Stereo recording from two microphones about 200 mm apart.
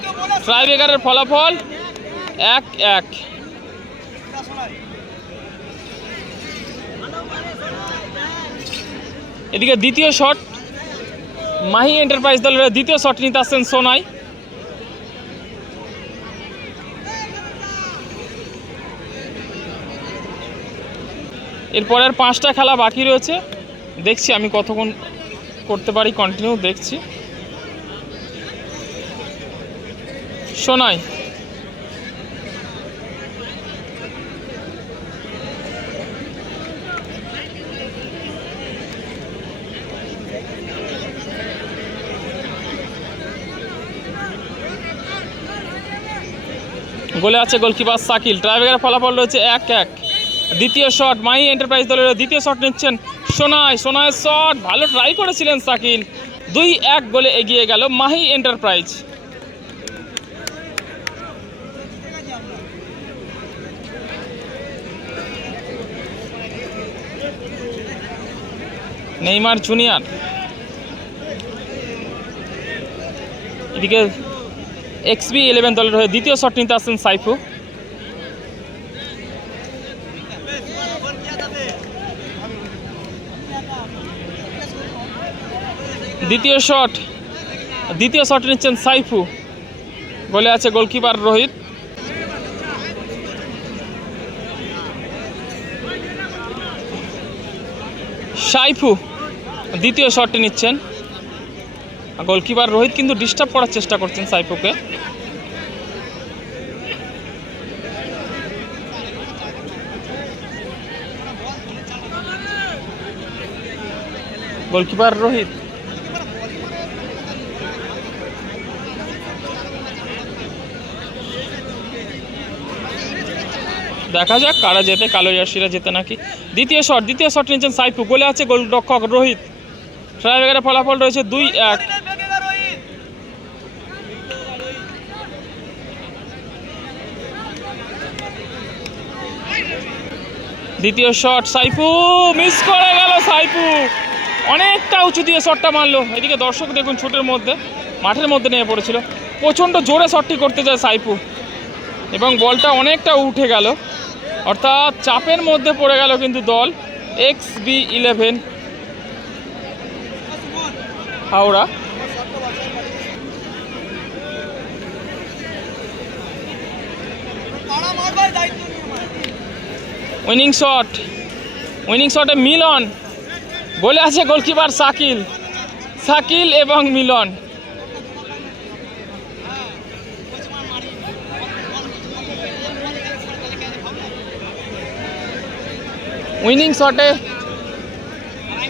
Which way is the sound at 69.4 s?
5° left (ahead or behind).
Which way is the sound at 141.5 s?
Centre (ahead or behind).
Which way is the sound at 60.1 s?
65° right (ahead or behind).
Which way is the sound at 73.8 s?
Centre (ahead or behind).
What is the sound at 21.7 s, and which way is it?
Speech, centre (ahead or behind).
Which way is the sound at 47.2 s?
Centre (ahead or behind).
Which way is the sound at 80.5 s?
60° right (ahead or behind).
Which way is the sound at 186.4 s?
Centre (ahead or behind).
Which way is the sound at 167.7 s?
45° right (ahead or behind).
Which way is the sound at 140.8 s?
Centre (ahead or behind).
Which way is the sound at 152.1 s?
Centre (ahead or behind).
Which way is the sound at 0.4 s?
Centre (ahead or behind).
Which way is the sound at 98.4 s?
Centre (ahead or behind).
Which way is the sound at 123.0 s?
60° right (ahead or behind).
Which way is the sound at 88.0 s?
Centre (ahead or behind).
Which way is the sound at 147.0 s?
Centre (ahead or behind).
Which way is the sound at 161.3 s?
20° left (ahead or behind).